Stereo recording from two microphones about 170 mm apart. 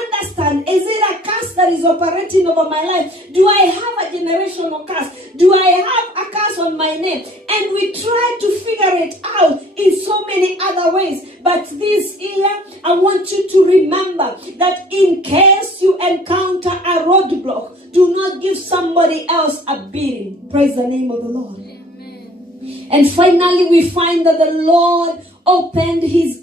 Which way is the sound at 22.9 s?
35° right (ahead or behind).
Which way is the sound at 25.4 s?
35° right (ahead or behind).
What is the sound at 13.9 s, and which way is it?
Speech, 30° right (ahead or behind).